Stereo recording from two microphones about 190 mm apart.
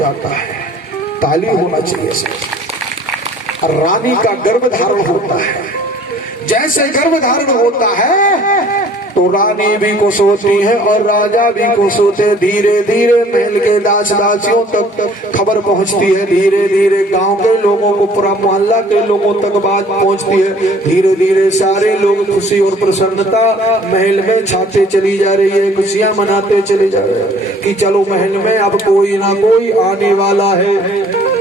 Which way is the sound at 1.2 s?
45° left (ahead or behind).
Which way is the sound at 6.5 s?
45° left (ahead or behind).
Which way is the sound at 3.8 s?
45° left (ahead or behind).